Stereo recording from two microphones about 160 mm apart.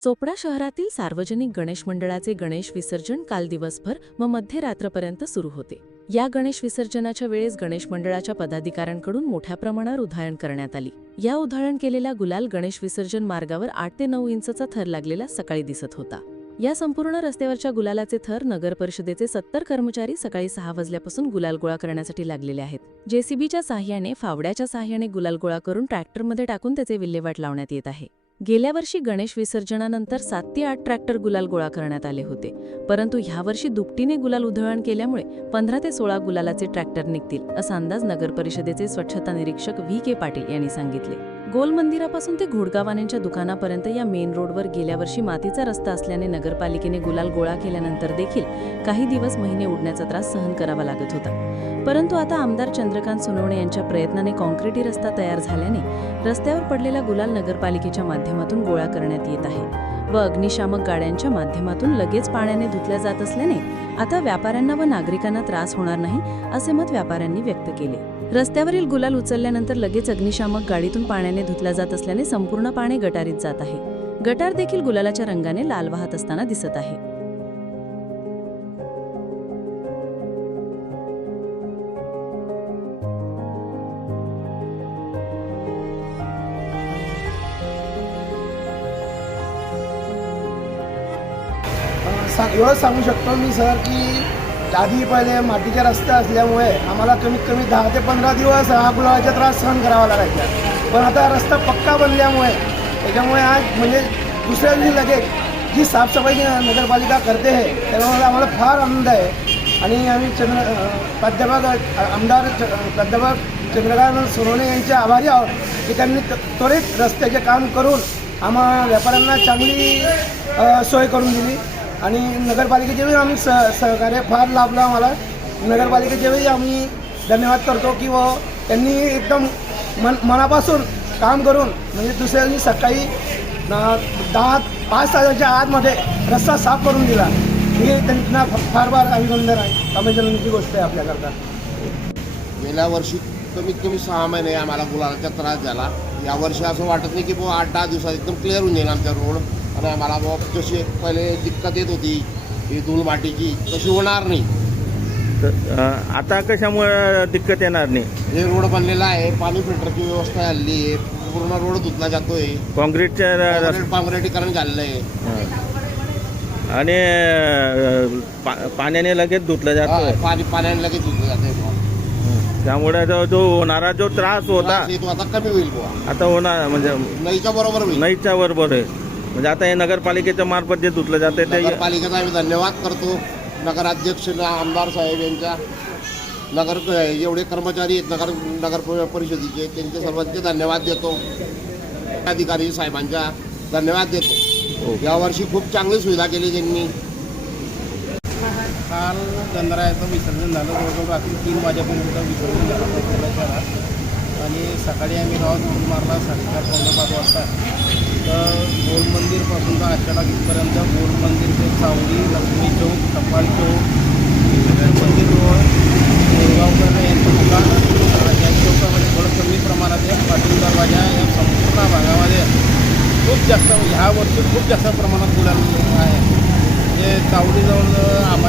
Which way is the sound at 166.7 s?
Centre (ahead or behind).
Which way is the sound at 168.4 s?
Centre (ahead or behind).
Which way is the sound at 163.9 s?
Centre (ahead or behind).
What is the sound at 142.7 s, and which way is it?
Speech, centre (ahead or behind).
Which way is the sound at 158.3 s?
5° left (ahead or behind).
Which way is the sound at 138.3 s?
5° left (ahead or behind).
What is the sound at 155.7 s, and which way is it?
Speech, 15° left (ahead or behind).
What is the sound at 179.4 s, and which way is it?
Speech, 5° left (ahead or behind).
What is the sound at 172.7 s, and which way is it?
Speech, 15° left (ahead or behind).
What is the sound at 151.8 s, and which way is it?
Speech, 35° left (ahead or behind).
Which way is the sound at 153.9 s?
5° left (ahead or behind).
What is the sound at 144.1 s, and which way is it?
Speech, centre (ahead or behind).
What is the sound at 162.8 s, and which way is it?
Speech, 15° left (ahead or behind).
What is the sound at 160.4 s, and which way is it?
Speech, 5° left (ahead or behind).